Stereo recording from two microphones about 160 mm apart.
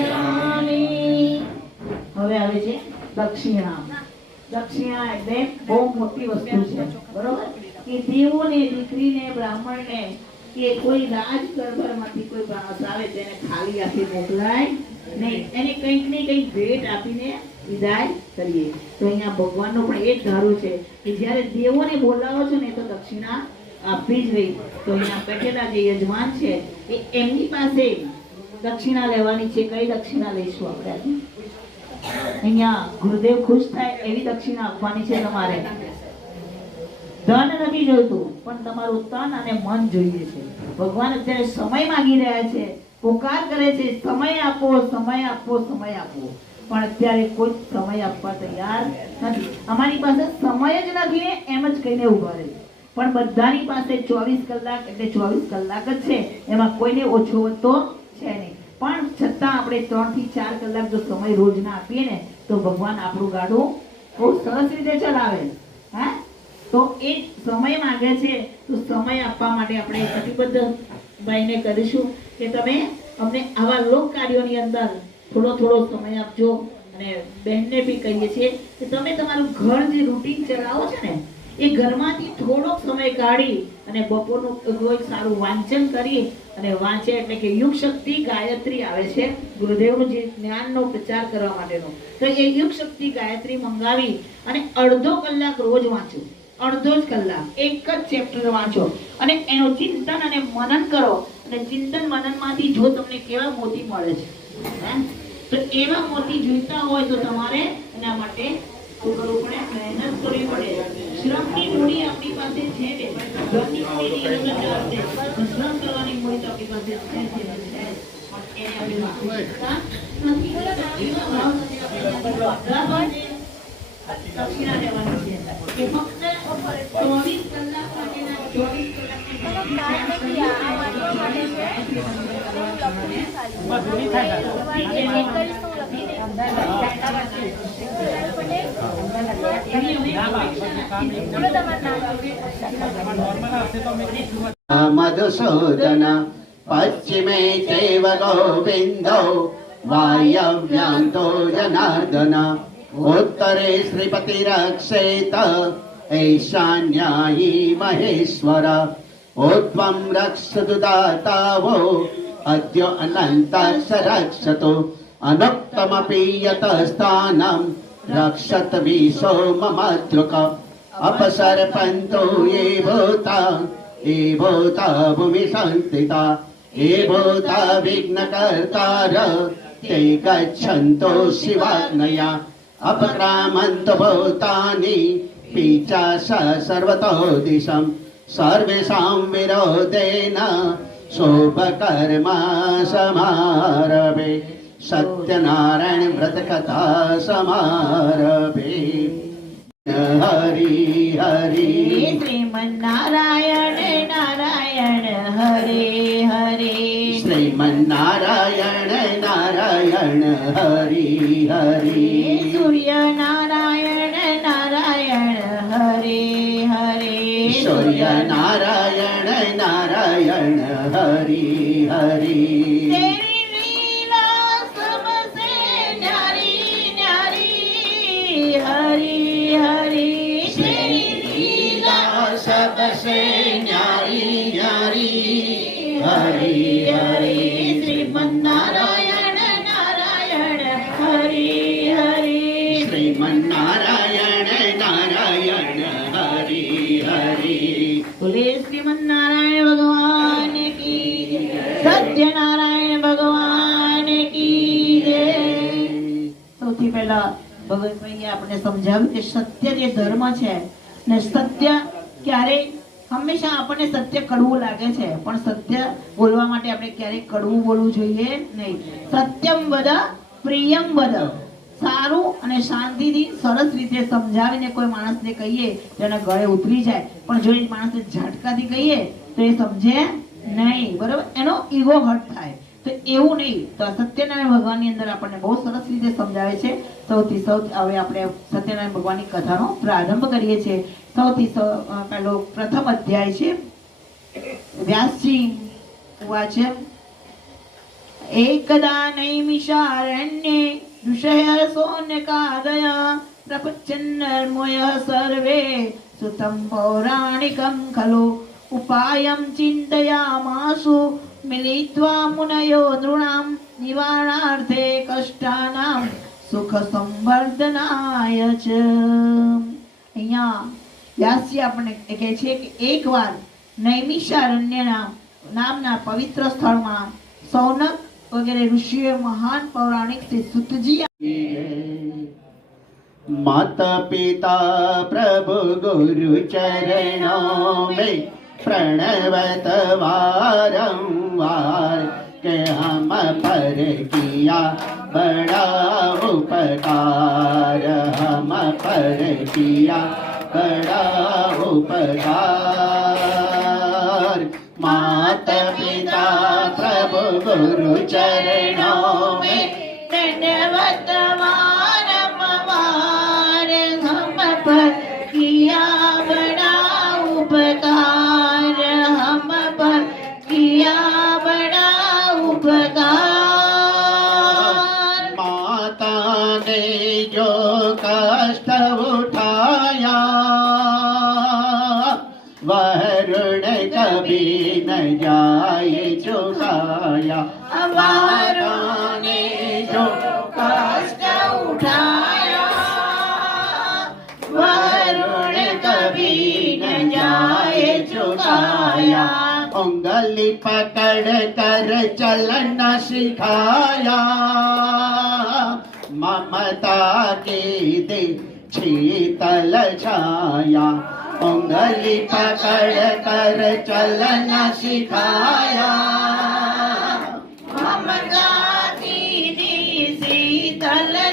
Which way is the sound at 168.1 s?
15° left (ahead or behind).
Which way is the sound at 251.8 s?
20° left (ahead or behind).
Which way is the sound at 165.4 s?
10° right (ahead or behind).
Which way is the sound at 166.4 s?
15° left (ahead or behind).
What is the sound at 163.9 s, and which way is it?
Mantra, 15° left (ahead or behind).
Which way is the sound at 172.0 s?
15° left (ahead or behind).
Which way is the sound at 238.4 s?
50° left (ahead or behind).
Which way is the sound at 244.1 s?
90° left.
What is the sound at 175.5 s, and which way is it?
Mantra, 20° left (ahead or behind).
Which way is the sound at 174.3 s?
20° left (ahead or behind).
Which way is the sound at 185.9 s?
15° left (ahead or behind).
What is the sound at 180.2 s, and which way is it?
Mantra, 15° left (ahead or behind).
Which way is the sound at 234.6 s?
50° left (ahead or behind).